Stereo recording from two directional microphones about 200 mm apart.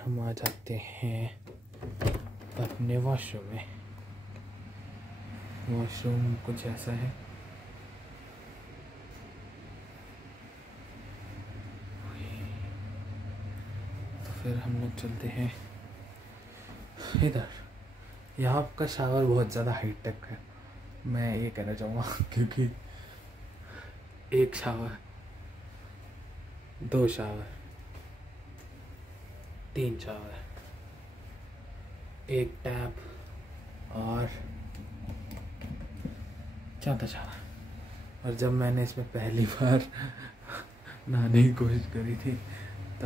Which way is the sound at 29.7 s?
Centre (ahead or behind).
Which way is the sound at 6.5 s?
10° right (ahead or behind).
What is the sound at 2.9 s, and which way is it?
Speech, 5° right (ahead or behind).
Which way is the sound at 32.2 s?
5° right (ahead or behind).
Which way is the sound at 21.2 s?
15° right (ahead or behind).